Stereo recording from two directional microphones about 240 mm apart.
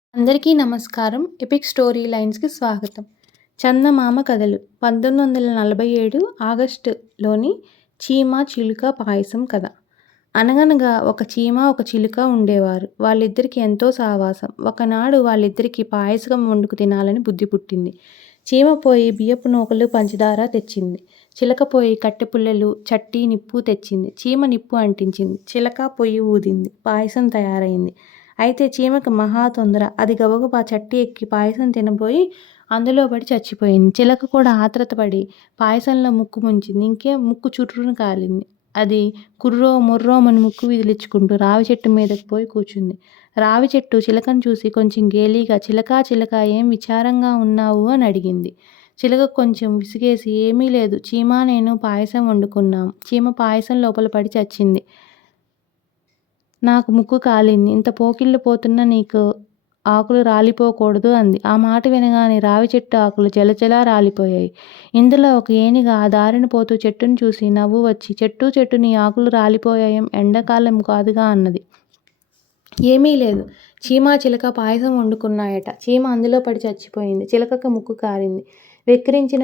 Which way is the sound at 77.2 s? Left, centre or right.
Centre.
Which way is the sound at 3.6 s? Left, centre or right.
Left.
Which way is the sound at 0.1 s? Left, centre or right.
Centre.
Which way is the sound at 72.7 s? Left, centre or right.
Left.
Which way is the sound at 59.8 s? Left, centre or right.
Left.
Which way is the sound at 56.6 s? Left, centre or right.
Left.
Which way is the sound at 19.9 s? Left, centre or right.
Left.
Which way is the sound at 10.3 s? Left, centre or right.
Left.